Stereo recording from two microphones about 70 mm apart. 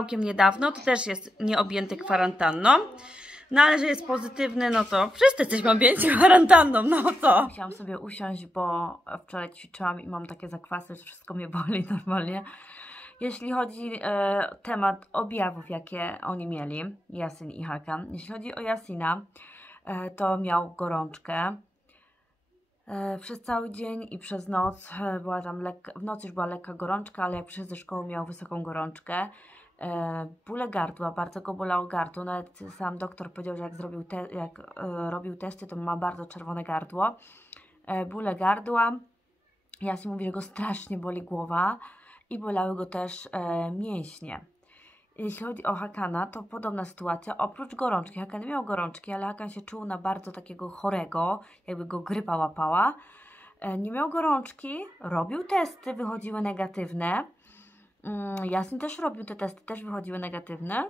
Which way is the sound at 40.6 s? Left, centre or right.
Left.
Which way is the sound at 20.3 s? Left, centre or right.
Centre.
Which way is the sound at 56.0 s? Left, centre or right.
Centre.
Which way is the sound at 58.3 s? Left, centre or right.
Centre.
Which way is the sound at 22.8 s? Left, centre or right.
Centre.